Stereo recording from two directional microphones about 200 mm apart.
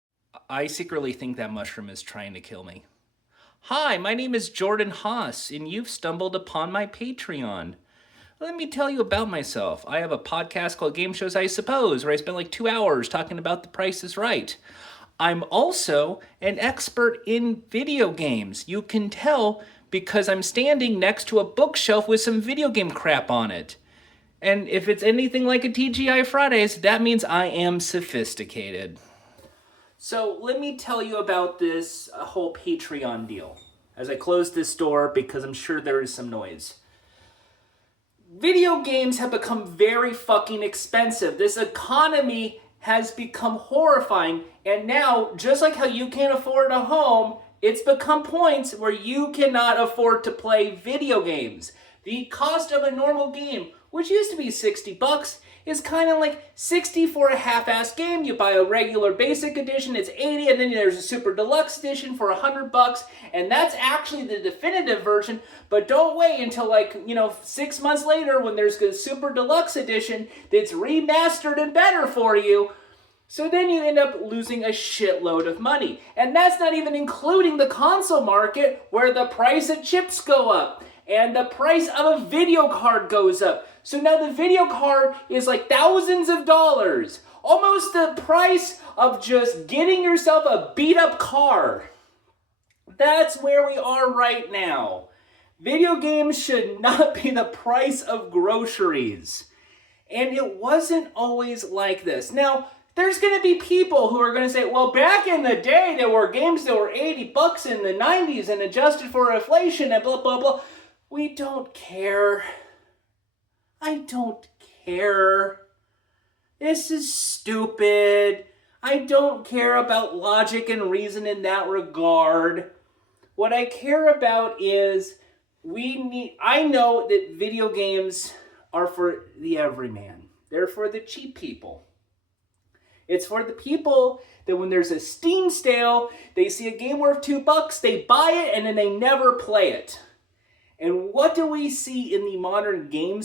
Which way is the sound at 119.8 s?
5° left (ahead or behind).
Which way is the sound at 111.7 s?
Centre (ahead or behind).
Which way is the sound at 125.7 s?
Centre (ahead or behind).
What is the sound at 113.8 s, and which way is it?
Speech, centre (ahead or behind).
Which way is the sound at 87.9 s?
5° left (ahead or behind).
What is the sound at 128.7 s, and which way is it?
Speech, 10° left (ahead or behind).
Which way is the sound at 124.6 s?
15° left (ahead or behind).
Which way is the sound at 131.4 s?
Centre (ahead or behind).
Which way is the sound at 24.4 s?
Centre (ahead or behind).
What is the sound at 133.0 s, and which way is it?
Speech, 10° left (ahead or behind).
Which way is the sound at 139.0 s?
10° left (ahead or behind).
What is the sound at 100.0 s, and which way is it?
Speech, centre (ahead or behind).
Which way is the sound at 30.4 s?
5° left (ahead or behind).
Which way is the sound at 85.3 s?
10° left (ahead or behind).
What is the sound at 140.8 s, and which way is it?
Speech, 10° left (ahead or behind).